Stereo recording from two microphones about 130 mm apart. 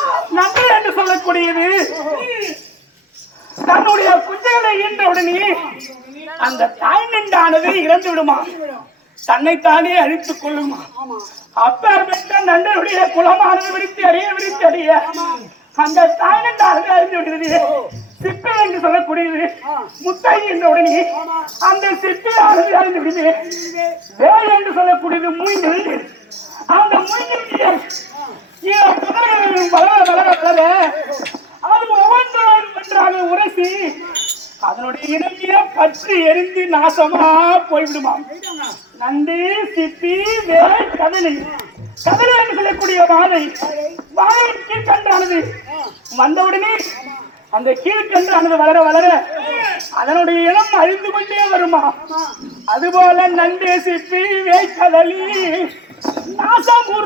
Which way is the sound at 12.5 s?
10° right (ahead or behind).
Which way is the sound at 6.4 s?
Centre (ahead or behind).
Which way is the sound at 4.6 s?
Centre (ahead or behind).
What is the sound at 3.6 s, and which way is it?
Dog, 20° left (ahead or behind).